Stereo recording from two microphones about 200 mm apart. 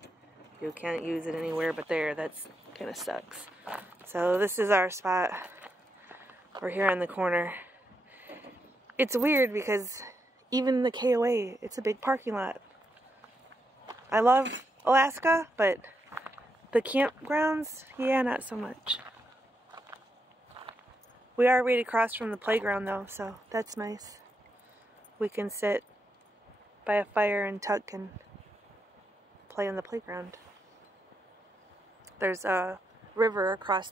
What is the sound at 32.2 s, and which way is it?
Speech, 15° right (ahead or behind).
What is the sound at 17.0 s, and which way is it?
Speech, 10° right (ahead or behind).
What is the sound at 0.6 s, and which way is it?
A woman's voice, 5° right (ahead or behind).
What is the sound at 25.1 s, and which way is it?
Speech, 10° right (ahead or behind).